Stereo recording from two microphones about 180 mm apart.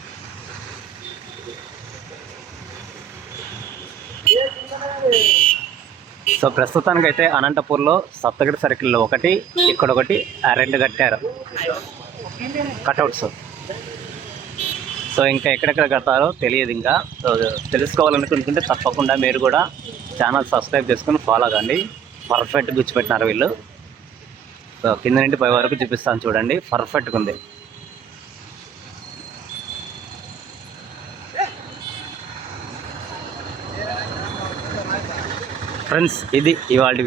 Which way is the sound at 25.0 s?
Centre (ahead or behind).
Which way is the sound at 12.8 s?
5° right (ahead or behind).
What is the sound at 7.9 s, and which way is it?
Speech, 15° right (ahead or behind).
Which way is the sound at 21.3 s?
20° right (ahead or behind).